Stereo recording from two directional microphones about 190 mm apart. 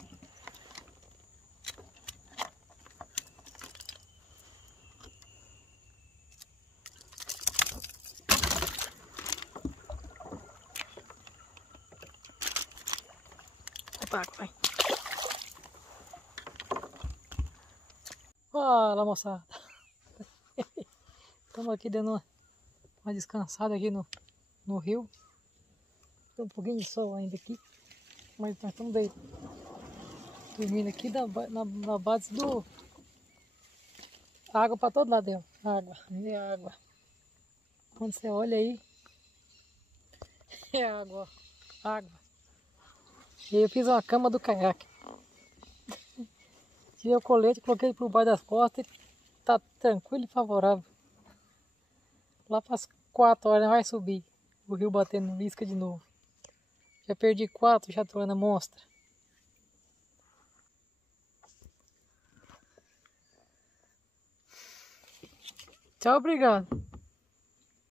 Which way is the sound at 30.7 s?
Centre (ahead or behind).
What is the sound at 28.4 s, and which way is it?
Speech, 15° right (ahead or behind).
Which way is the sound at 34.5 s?
5° right (ahead or behind).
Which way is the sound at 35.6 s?
35° right (ahead or behind).